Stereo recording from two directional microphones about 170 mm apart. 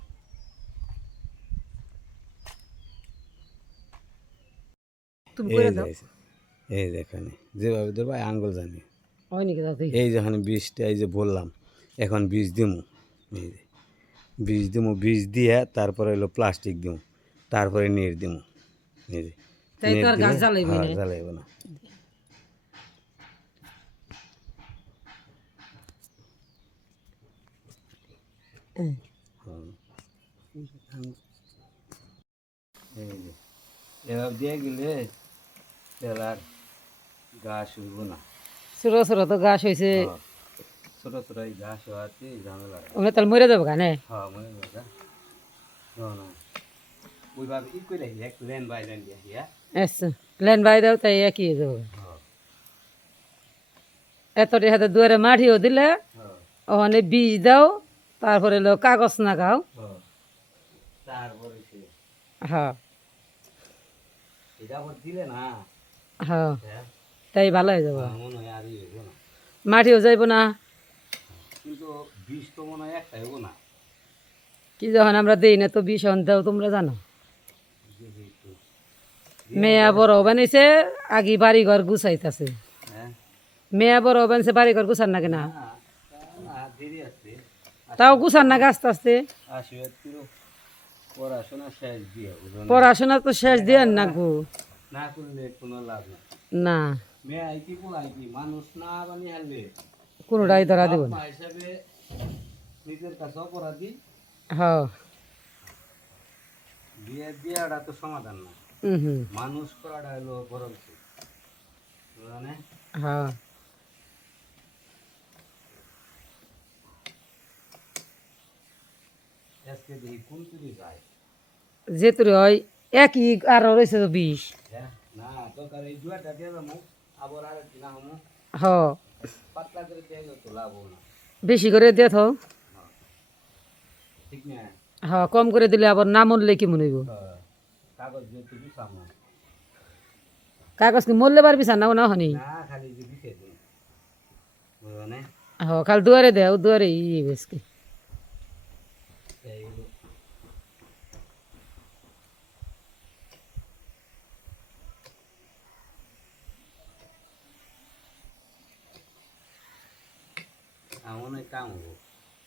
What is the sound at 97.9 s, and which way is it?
Speech, 30° right (ahead or behind).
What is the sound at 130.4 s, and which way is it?
Speech, 15° right (ahead or behind).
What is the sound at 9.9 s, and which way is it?
Speech, centre (ahead or behind).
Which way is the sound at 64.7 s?
15° right (ahead or behind).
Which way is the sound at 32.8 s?
25° right (ahead or behind).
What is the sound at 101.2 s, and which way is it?
Speech, 30° right (ahead or behind).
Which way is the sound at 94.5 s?
10° right (ahead or behind).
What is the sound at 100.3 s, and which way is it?
Speech, 10° right (ahead or behind).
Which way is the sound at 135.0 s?
5° right (ahead or behind).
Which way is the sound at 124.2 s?
10° right (ahead or behind).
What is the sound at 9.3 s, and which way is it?
Speech, 30° right (ahead or behind).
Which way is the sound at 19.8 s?
70° left (ahead or behind).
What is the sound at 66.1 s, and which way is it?
Speech, 5° right (ahead or behind).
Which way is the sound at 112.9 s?
5° right (ahead or behind).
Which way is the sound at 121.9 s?
5° right (ahead or behind).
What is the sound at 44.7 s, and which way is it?
Sizzle, 10° right (ahead or behind).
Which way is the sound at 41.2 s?
10° right (ahead or behind).